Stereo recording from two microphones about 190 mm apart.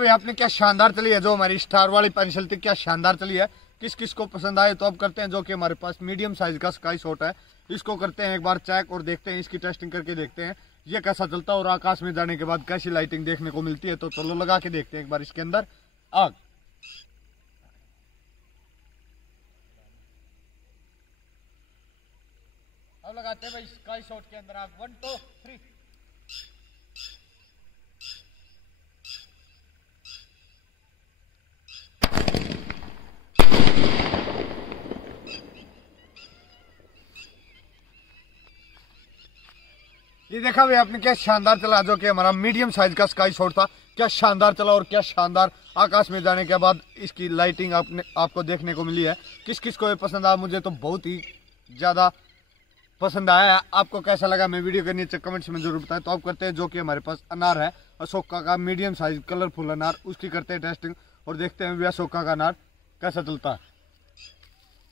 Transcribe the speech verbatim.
आपने क्या शानदार चली है, जो हमारी स्टार वाली पेंसिल थी क्या शानदार चली है। किस किस को पसंद आए तो अब करते हैं जो कि हमारे पास मीडियम साइज का स्काई शॉट है, इसको करते हैं एक बार चेक और देखते हैं, इसकी टेस्टिंग करके देखते हैं ये कैसा चलता है और आकाश में जाने के बाद कैसी लाइटिंग देखने को मिलती है। तो चलो लगा के देखते हैं एक बार इसके अंदर आग। अब लगाते हैं भाई स्काई शॉट के अंदर आग। One two three. ये देखा भाई आपने क्या शानदार चला, जो कि हमारा मीडियम साइज का स्काई शॉट था, क्या शानदार चला और क्या शानदार आकाश में जाने के बाद इसकी लाइटिंग आपने आपको देखने को मिली है। किस किस को ये पसंद आया, मुझे तो बहुत ही ज़्यादा पसंद आया है। आपको कैसा लगा मैं वीडियो के नीचे कमेंट्स में जरूर बताएं। तो अब करते हैं जो कि हमारे पास अनार है अशोका का मीडियम साइज कलरफुल अनार, उसकी करते हैं टेस्टिंग और देखते हैं वे अशोका का अनार कैसा चलता है।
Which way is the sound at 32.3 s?
60° left (ahead or behind).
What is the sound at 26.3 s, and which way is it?
Owl, 40° right (ahead or behind).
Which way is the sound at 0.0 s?
30° left (ahead or behind).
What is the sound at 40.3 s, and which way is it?
Speech, 20° left (ahead or behind).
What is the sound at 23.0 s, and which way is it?
A man's voice, 25° left (ahead or behind).